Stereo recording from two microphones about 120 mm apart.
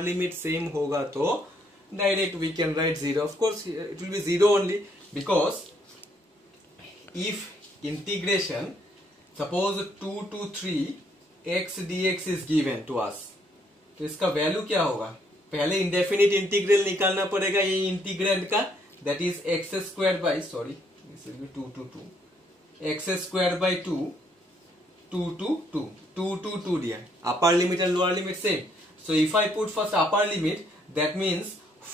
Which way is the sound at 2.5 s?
35° right (ahead or behind).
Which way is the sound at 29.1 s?
10° right (ahead or behind).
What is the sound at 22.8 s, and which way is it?
Speech, 5° right (ahead or behind).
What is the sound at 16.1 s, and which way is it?
Speech, 15° right (ahead or behind).